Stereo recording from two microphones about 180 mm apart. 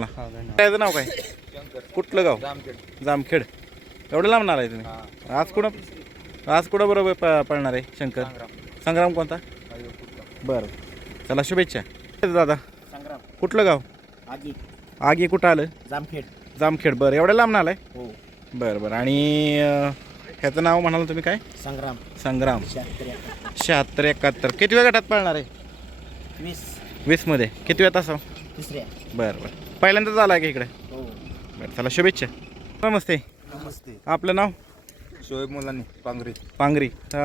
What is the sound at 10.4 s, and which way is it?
Speech, 15° left (ahead or behind).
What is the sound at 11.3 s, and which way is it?
Speech, 5° left (ahead or behind).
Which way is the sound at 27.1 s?
5° left (ahead or behind).